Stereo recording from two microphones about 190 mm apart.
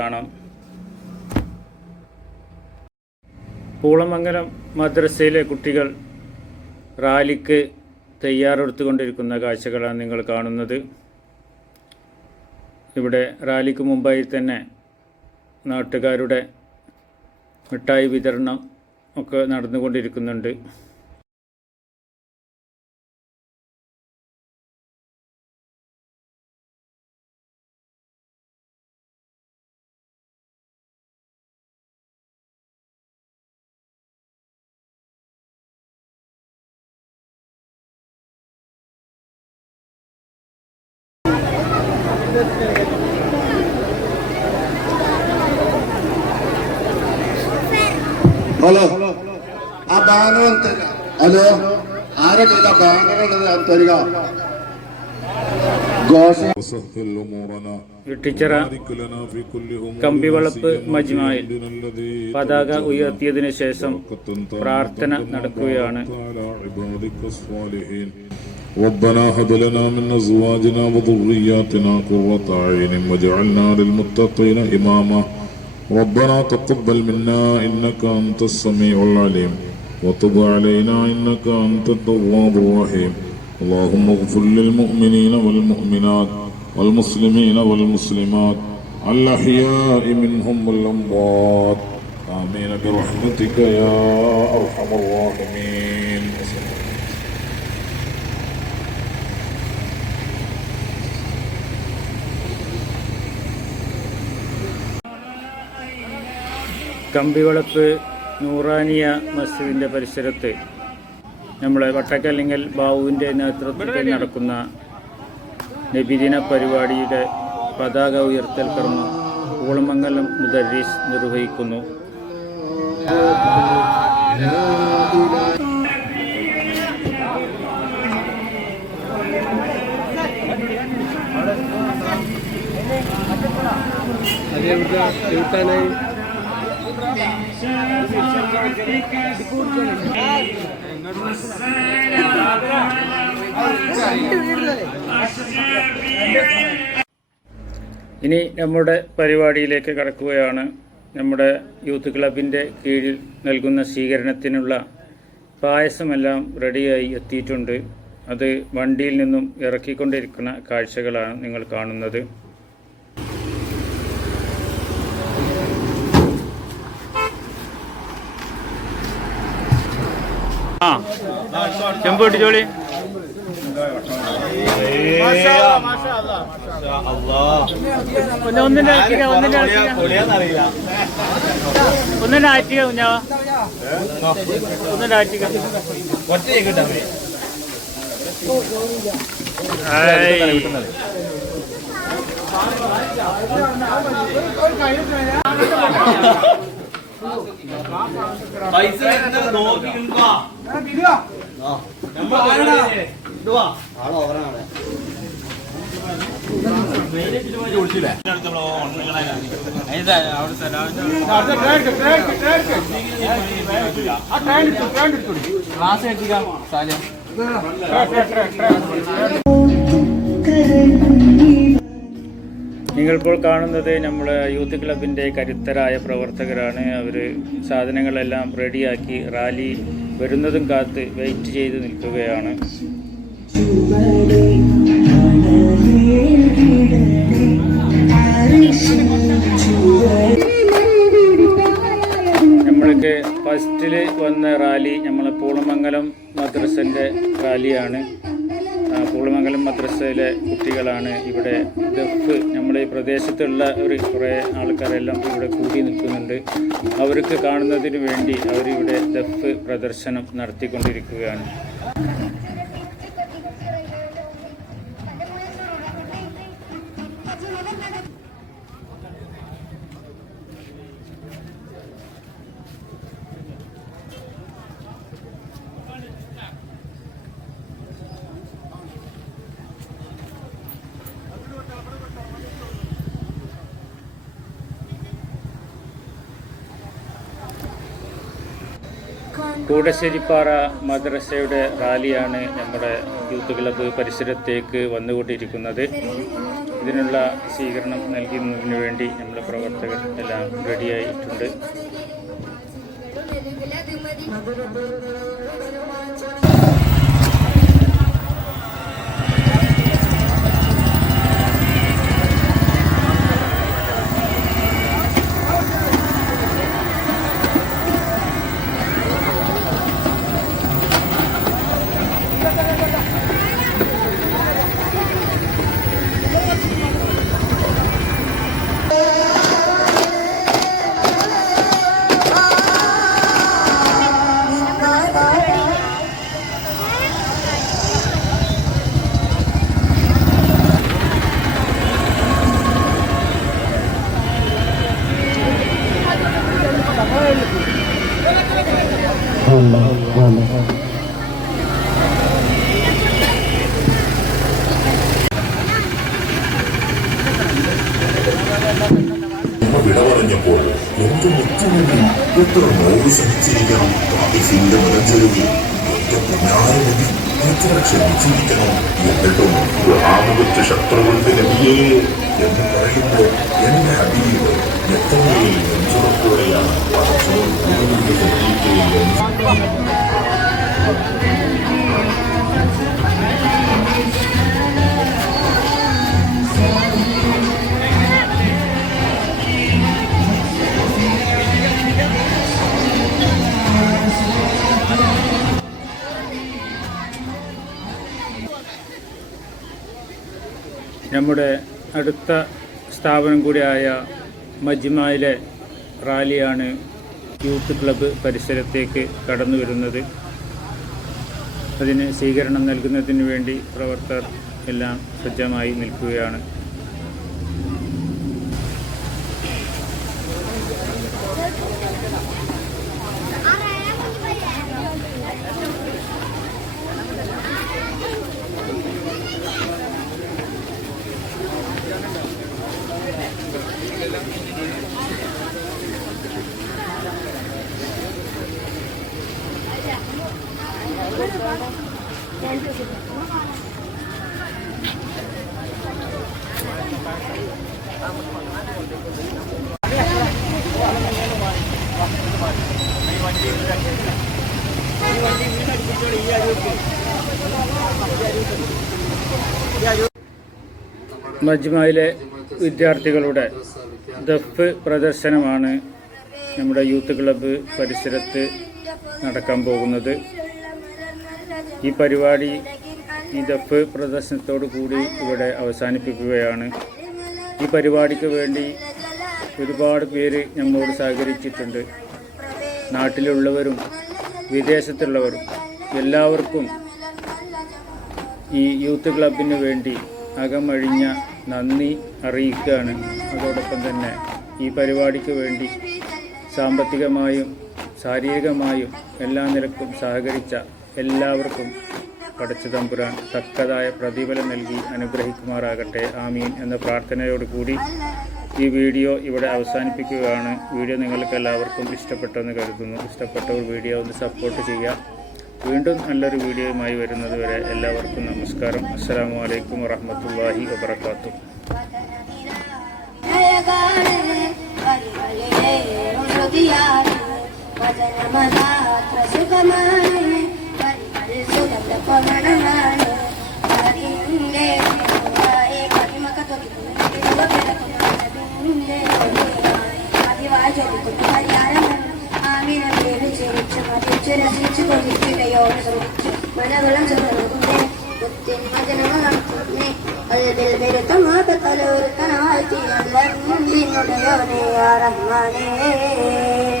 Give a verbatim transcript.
കാണാം. പൂളമംഗലം മദ്രസയിലെ കുട്ടികൾ റാലിക്ക് തയ്യാറെടുത്തുകൊണ്ടിരിക്കുന്ന കാഴ്ചകളാണ് നിങ്ങൾ കാണുന്നത്. ഇവിടെ റാലിക്ക് മുമ്പായി തന്നെ നാട്ടുകാരുടെ മിഠായി വിതരണം ഒക്കെ നടന്നുകൊണ്ടിരിക്കുന്നുണ്ട്. ഹലോ, ആ ബാനർ തരിക. ഹലോ, ആരല്ല ബാനറുള്ളത് തരിക. ഇട്ടിച്ചിറ കമ്പിവളപ്പ് മജ്മയിൽ പതാക ഉയർത്തിയതിനു ശേഷം പ്രാർത്ഥന നടക്കുകയാണ്. ربنا هب لنا من ازواجنا وذرياتنا قرة اعين واجعلنا للمتقين اماما ربنا تقبل منا انك انت السميع العليم وتب علينا انك انت التواب الرحيم اللهم اغفر للمؤمنين والمؤمنات والمسلمين والمسلمات الاحياء منهم والاموات امين برحمتك يا ارحم الراحمين. കമ്പിവളപ്പ് നൂറാനിയ മസ്ജിദിൻ്റെ പരിസരത്ത് നമ്മളെ വട്ടക്കല്ലിങ്ങൽ ബാവുവിൻ്റെ നേതൃത്വത്തിൽ നടക്കുന്ന നബിദിന പരിപാടിയുടെ പതാക ഉയർത്തൽ കർമ്മം പൂളമംഗലം മുദർരീസ് നിർവഹിക്കുന്നു. ഇനി നമ്മുടെ പരിപാടിയിലേക്ക് കടക്കുകയാണ്. നമ്മുടെ യൂത്ത് ക്ലബിൻ്റെ കീഴിൽ നൽകുന്ന സ്വീകരണത്തിനുള്ള പായസമെല്ലാം റെഡിയായി എത്തിയിട്ടുണ്ട്. അത് വണ്ടിയിൽ നിന്നും ഇറക്കിക്കൊണ്ടിരിക്കുന്ന കാഴ്ചകളാണ് നിങ്ങൾ കാണുന്നത്. ആ ചെമ്പ് കിട്ടിച്ചോളി. ഒന്നിന്റെ ആറ്റിക ഒന്നിന്റെ ഒന്നിന്റെ ആറ്റിക കുഞ്ഞാവ ഒന്നിന്റെ ആറ്റിക പൈസ നോക്കി ക്ലാസ് എത്തിക്കാം സാലം നിങ്ങളിപ്പോൾ കാണുന്നത് നമ്മൾ യൂത്ത് ക്ലബിൻ്റെ കരുത്തരായ പ്രവർത്തകരാണ്. അവർ സാധനങ്ങളെല്ലാം റെഡിയാക്കി റാലി വരുന്നതും കാത്ത് വെയിറ്റ് ചെയ്ത് നിൽക്കുകയാണ്. നമ്മൾക്ക് ഫസ്റ്റിൽ വന്ന റാലി നമ്മളെ പൂളമംഗലം മദ്രസൻ്റെ റാലിയാണ്. പൂളമംഗലം മദ്രസയിലെ കുട്ടികളാണ് ഇവിടെ ദഫ് നമ്മുടെ ഈ പ്രദേശത്തുള്ള ഒരു കുറേ ആൾക്കാരെല്ലാം ഇവിടെ കൂടി നിൽക്കുന്നുണ്ട്. അവർക്ക് കാണുന്നതിന് വേണ്ടി അവരിവിടെ ദഫ് പ്രദർശനം നടത്തിക്കൊണ്ടിരിക്കുകയാണ്. കൂടശ്ശേരിപ്പാറ മദ്രസയുടെ റാലിയാണ് നമ്മുടെ യൂത്ത് ക്ലബ്ബ് പരിസരത്തേക്ക് വന്നുകൊണ്ടിരിക്കുന്നത്. ഇതിനുള്ള സ്വീകരണം നൽകുന്നതിന് വേണ്ടി നമ്മുടെ പ്രവർത്തകർ എല്ലാം റെഡിയായിട്ടുണ്ട്. വിടപറഞ്ഞപ്പോൾ എന്റെ മുറ്റുമുന്നിൽ എത്ര നോവ് സഹിച്ചിരിക്കണം. താപിഫിന്റെ മലഞ്ചെരുവിൽ എന്റെ പുനാരമതി എത്ര ക്ഷമിച്ചിരിക്കണം. എന്നിട്ടും ആമുഖത്ത് ശത്രുവിന്റെ നബിയേ എന്ന് പറയുമ്പോൾ എന്റെ ഹബീബ് എത്രമേൽ നെഞ്ചുറപ്പോടെയാണ് നമ്മുടെ അടുത്ത സ്ഥാപനം കൂടിയായ മജ്മയിലെ റാലിയാണ് യൂത്ത് ക്ലബ്ബ് പരിസരത്തേക്ക് കടന്നു വരുന്നത്. അതിന് സ്വീകരണം നൽകുന്നതിന് വേണ്ടി പ്രവർത്തകർ എല്ലാം സജ്ജമായി നിൽക്കുകയാണ്. മജ്മയിലെ വിദ്യാർത്ഥികളുടെ ദഫ് പ്രദർശനമാണ് നമ്മുടെ യൂത്ത് ക്ലബ്ബ് പരിസരത്ത് നടക്കാൻ പോകുന്നത്. ഈ പരിപാടി ഈ ദഫ് പ്രദർശനത്തോടു കൂടി ഇവിടെ അവസാനിപ്പിക്കുകയാണ്. ഈ പരിപാടിക്ക് വേണ്ടി ഒരുപാട് പേര് നമ്മോട് സഹകരിച്ചിട്ടുണ്ട്. നാട്ടിലുള്ളവരും വിദേശത്തുള്ളവരും എല്ലാവർക്കും ഈ യൂത്ത് ക്ലബിന് വേണ്ടി അകമഴിഞ്ഞ നന്ദി അറിയിക്കുകയാണ്. അതോടൊപ്പം തന്നെ ഈ പരിപാടിക്ക് വേണ്ടി സാമ്പത്തികമായും ശാരീരികമായും എല്ലാ നിലക്കും സഹകരിച്ച എല്ലാവർക്കും പടച്ച തമ്പുരാൻ തക്കതായ പ്രതിഫലം നൽകി അനുഗ്രഹിക്കുമാറാകട്ടെ. ആമീൻ എന്ന പ്രാർത്ഥനയോടുകൂടി ഈ വീഡിയോ ഇവിടെ അവസാനിപ്പിക്കുകയാണ്. വീഡിയോ നിങ്ങൾക്ക് എല്ലാവർക്കും ഇഷ്ടപ്പെട്ടെന്ന് കരുതുന്നു. ഇഷ്ടപ്പെട്ടവർ വീഡിയോ ഒന്ന് സപ്പോർട്ട് ചെയ്യുക. വീണ്ടും നല്ലൊരു വീഡിയോയുമായി വരുന്നത് വരെ എല്ലാവർക്കും നമസ്കാരം. അസ്സലാമു അലൈക്കും വറഹ്മത്തുള്ളാഹി വബറകാതുഹു. മനവളം ചെറുക്കുന്നേ മുത്തിന്മജനങ്ങൾ നടത്തുന്നേ അതിൽ വരുത്തമാത്ത തലൊരുത്തനായി തീരുടയോനെ റഹ്മാനേ.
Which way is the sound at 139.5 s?
45° right (ahead or behind).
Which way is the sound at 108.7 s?
5° left (ahead or behind).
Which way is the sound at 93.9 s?
50° left (ahead or behind).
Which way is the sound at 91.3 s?
60° left (ahead or behind).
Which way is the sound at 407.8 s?
10° left (ahead or behind).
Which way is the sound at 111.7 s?
10° left (ahead or behind).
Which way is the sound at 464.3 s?
10° left (ahead or behind).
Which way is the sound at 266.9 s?
40° right (ahead or behind).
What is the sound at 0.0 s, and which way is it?
A man's voice, centre (ahead or behind).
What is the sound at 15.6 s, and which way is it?
Speech, 5° left (ahead or behind).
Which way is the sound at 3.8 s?
10° left (ahead or behind).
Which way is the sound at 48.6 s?
40° right (ahead or behind).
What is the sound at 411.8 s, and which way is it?
Speech, 15° left (ahead or behind).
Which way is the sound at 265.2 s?
40° right (ahead or behind).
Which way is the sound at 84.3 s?
55° left (ahead or behind).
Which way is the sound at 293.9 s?
Centre (ahead or behind).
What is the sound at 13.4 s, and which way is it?
Speech, 5° left (ahead or behind).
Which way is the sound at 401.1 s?
10° left (ahead or behind).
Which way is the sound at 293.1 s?
30° right (ahead or behind).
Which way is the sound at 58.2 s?
10° left (ahead or behind).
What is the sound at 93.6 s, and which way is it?
Mantra, 60° left (ahead or behind).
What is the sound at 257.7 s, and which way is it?
Speech, 5° left (ahead or behind).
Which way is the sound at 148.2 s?
10° left (ahead or behind).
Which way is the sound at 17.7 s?
5° left (ahead or behind).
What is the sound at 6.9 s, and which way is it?
Speech, 5° left (ahead or behind).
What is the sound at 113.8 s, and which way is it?
Speech, centre (ahead or behind).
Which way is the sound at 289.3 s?
20° right (ahead or behind).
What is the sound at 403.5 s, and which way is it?
Speech, 10° left (ahead or behind).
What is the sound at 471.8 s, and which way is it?
A man's voice, 10° left (ahead or behind).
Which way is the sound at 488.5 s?
15° left (ahead or behind).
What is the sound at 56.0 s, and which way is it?
Speech, 20° right (ahead or behind).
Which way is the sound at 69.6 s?
65° left (ahead or behind).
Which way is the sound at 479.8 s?
10° left (ahead or behind).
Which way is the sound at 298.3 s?
45° right (ahead or behind).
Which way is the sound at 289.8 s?
5° left (ahead or behind).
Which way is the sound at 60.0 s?
10° left (ahead or behind).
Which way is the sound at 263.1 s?
40° right (ahead or behind).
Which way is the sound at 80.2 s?
65° left (ahead or behind).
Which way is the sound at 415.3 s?
10° left (ahead or behind).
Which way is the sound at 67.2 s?
65° left (ahead or behind).